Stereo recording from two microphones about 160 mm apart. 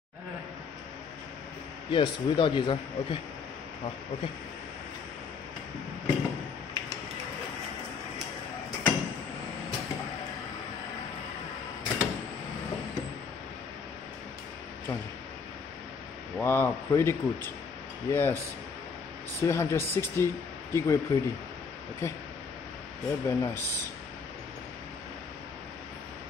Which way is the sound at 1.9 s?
30° left (ahead or behind).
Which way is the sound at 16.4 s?
15° left (ahead or behind).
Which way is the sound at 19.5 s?
15° left (ahead or behind).